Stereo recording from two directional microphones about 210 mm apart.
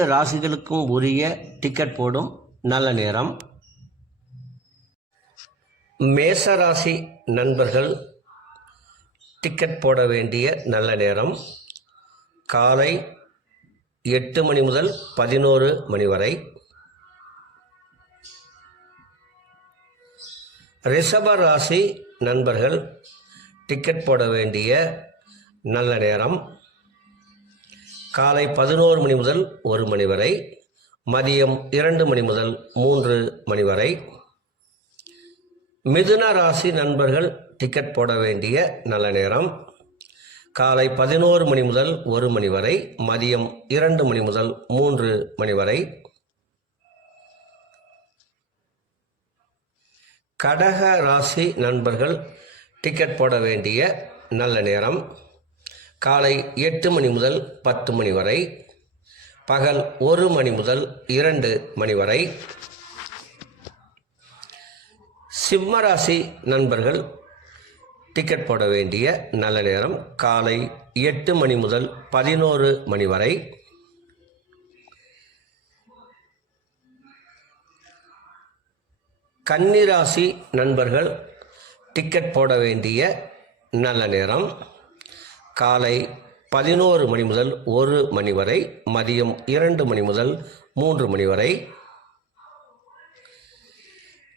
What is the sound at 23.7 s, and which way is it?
A man's voice, 50° right (ahead or behind).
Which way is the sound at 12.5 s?
50° right (ahead or behind).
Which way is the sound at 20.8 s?
50° right (ahead or behind).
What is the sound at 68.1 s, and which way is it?
A man's voice, 50° right (ahead or behind).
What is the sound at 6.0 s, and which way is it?
A man's voice, 45° right (ahead or behind).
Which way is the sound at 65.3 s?
50° right (ahead or behind).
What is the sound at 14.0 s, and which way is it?
A man's voice, 50° right (ahead or behind).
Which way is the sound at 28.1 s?
50° right (ahead or behind).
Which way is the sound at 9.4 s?
50° right (ahead or behind).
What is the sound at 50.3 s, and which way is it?
A man's voice, 55° right (ahead or behind).